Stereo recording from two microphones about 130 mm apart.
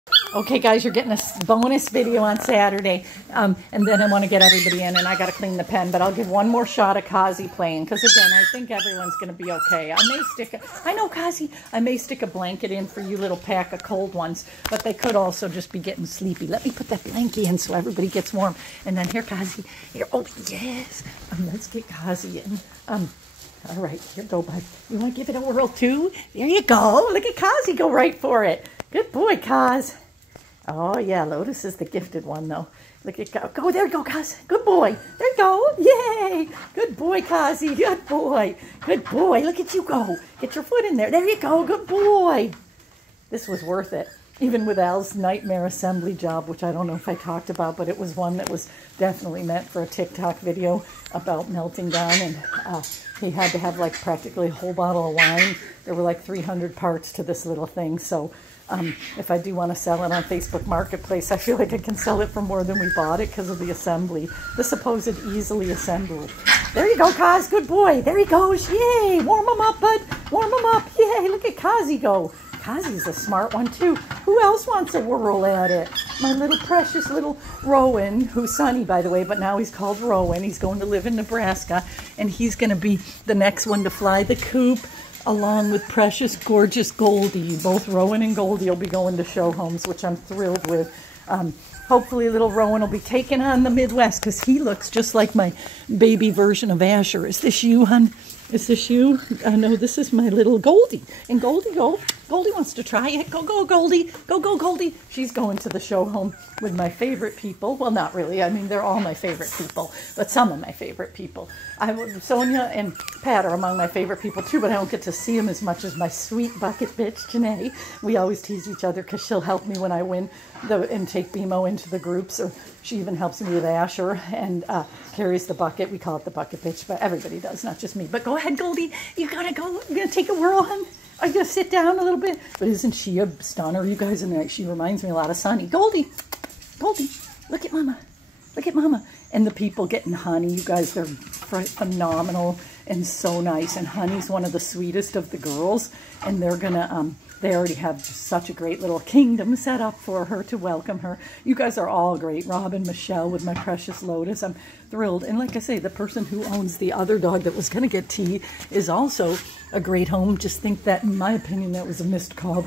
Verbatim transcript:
Okay, guys, you're getting a bonus video on Saturday, um, and then I want to get everybody in, and I got to clean the pen, but I'll give one more shot at Kazi playing, because, again, I think everyone's going to be okay. I may stick, a, I know, Kazi, I may stick a blanket in for you little pack of cold ones, but they could also just be getting sleepy. Let me put that blanket in so everybody gets warm, and then here, Kazi, here, oh, yes, um, let's get Kazi in. Um, all right, here, go, bud. You want to give it a whirl, too? There you go. Look at Kazi go right for it. Good boy, Kaz. Oh, yeah, Lotus is the gifted one, though. Look at go. Go, there you go, Kaz. Good boy. There you go. Yay. Good boy, Kazi. Good boy. Good boy. Look at you go. Get your foot in there. There you go. Good boy. This was worth it. Even with Al's nightmare assembly job, which I don't know if I talked about, but it was one that was definitely meant for a TikTok video about melting down. And uh, he had to have, like, practically a whole bottle of wine. There were, like, three hundred parts to this little thing, so... Um, if I do want to sell it on Facebook Marketplace, I feel like I can sell it for more than we bought it because of the assembly. The supposed easily assembled. There you go, Kaz. Good boy. There he goes. Yay. Warm him up, bud. Warm him up. Yay. Look at Kazi go. Kazi's a smart one, too. Who else wants a whirl at it? My little precious little Rowan, who's Sonny, by the way, but now he's called Rowan. He's going to live in Nebraska, and he's going to be the next one to fly the coop, along with precious, gorgeous Goldie. Both Rowan and Goldie will be going to show homes, which I'm thrilled with. Um, hopefully little Rowan will be taking on the Midwest, because he looks just like my baby version of Asher. Is this you, hon? Is this you? Uh, no, this is my little Goldie. And Goldie, go. Goldie wants to try it. Go, go, Goldie. Go, go, Goldie. She's going to the show home with my favorite people. Well, not really. I mean, they're all my favorite people, but some of my favorite people. I would, Sonia and Pat are among my favorite people, too, but I don't get to see them as much as my sweet bucket bitch, Janae. We always tease each other because she'll help me when I win the, and take B M O into the groups, or she even helps me with Asher and uh, carries the bucket. We call it the bucket bitch, but everybody does, not just me. But go ahead, Goldie. You gotta go. You're gonna take a whirl, hon. I'm gonna sit down a little bit. But isn't she a stunner, you guys? And she reminds me a lot of Sonny. Goldie, Goldie, look at Mama. Look at Mama. And the people getting Honey, you guys, they're phenomenal and so nice. And Honey's one of the sweetest of the girls, and they're gonna um. They already have such a great little kingdom set up for her to welcome her. You guys are all great. Rob and Michelle with my precious Lotus. I'm thrilled. And like I say, the person who owns the other dog that was going to get tea is also a great home. Just think that, in my opinion, that was a missed call.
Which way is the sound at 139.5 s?
20° left (ahead or behind).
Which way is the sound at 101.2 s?
25° right (ahead or behind).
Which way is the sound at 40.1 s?
15° left (ahead or behind).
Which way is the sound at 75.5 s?
35° right (ahead or behind).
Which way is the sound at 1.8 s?
20° left (ahead or behind).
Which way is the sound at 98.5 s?
60° right (ahead or behind).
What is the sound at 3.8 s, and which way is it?
Speech, 45° left (ahead or behind).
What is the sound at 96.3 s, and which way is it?
Speech, 55° right (ahead or behind).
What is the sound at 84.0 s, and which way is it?
Speech, 30° left (ahead or behind).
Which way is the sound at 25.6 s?
80° left.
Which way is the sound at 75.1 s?
15° right (ahead or behind).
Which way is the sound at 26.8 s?
20° left (ahead or behind).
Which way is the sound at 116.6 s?
Centre (ahead or behind).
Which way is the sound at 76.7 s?
15° right (ahead or behind).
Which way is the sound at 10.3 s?
15° left (ahead or behind).